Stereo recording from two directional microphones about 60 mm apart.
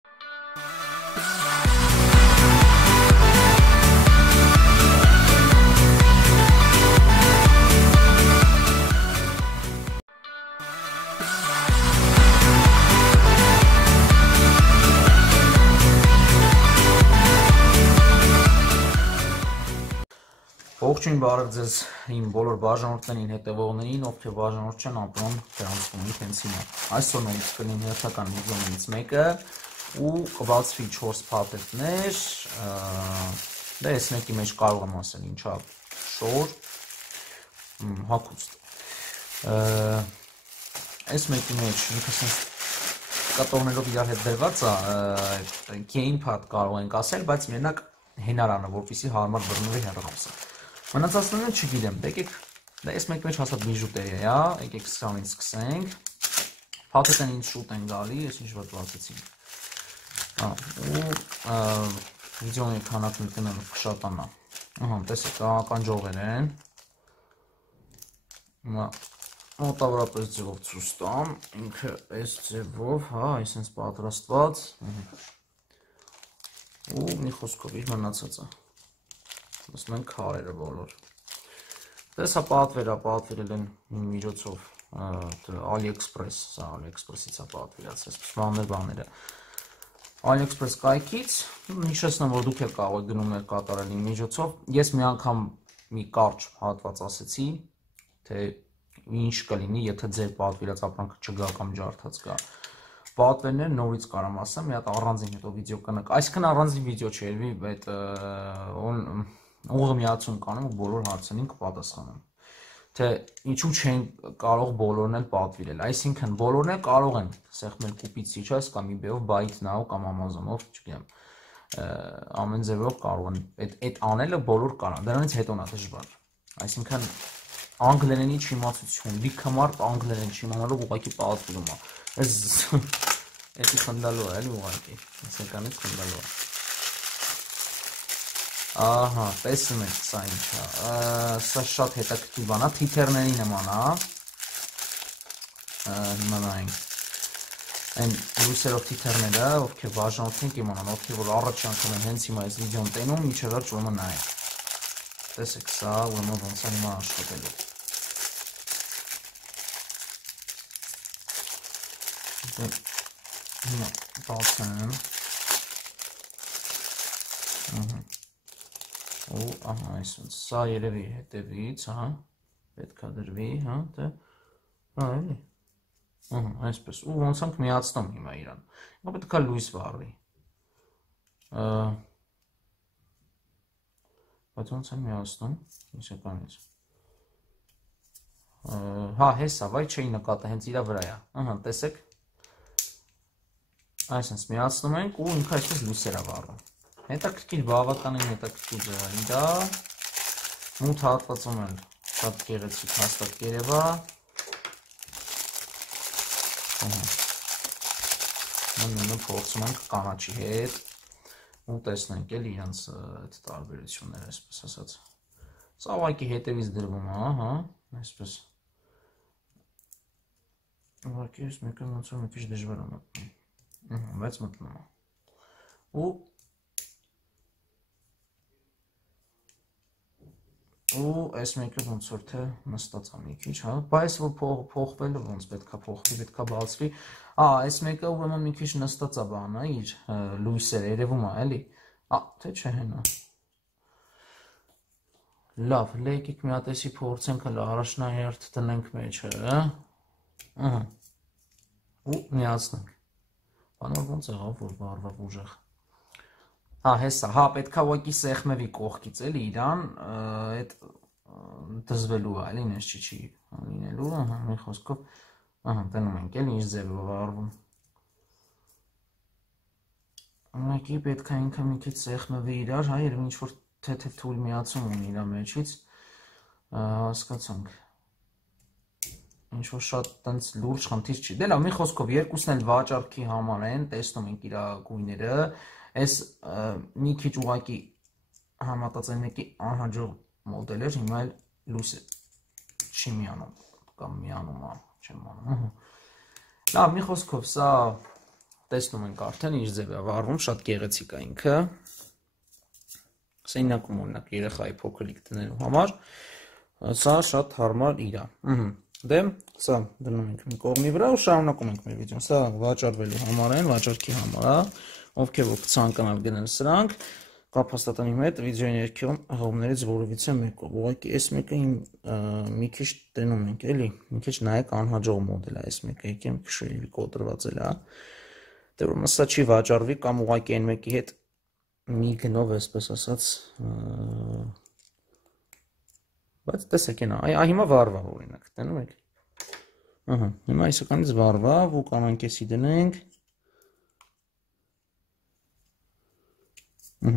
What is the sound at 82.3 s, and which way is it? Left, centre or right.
Speech, centre.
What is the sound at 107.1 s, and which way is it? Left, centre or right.
Speech, centre.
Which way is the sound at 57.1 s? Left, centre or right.
Centre.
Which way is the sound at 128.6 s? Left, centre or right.
Centre.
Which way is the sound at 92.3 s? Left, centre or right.
Centre.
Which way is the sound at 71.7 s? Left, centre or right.
Right.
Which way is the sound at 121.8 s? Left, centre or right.
Centre.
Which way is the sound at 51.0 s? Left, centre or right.
Left.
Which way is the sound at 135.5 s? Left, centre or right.
Centre.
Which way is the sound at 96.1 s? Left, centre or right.
Left.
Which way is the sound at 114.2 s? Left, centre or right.
Centre.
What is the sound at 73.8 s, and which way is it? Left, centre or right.
Speech, centre.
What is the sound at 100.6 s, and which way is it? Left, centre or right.
Speech, left.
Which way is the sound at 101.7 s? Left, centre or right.
Left.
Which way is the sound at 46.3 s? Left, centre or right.
Centre.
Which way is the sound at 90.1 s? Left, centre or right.
Left.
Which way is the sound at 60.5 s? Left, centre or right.
Centre.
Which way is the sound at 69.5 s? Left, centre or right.
Centre.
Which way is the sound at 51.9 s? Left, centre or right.
Centre.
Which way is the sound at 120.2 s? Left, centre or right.
Centre.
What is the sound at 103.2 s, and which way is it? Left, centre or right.
Speech, left.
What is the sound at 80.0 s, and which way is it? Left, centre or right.
Speech, centre.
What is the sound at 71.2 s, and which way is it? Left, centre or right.
Speech, centre.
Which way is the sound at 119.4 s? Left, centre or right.
Centre.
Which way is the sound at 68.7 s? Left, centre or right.
Centre.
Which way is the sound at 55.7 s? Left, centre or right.
Centre.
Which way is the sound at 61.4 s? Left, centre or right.
Centre.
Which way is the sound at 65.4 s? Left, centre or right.
Centre.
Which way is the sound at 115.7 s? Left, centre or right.
Centre.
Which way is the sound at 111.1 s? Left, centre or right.
Left.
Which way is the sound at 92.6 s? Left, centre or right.
Centre.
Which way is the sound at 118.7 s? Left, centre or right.
Centre.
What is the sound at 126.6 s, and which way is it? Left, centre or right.
Speech, left.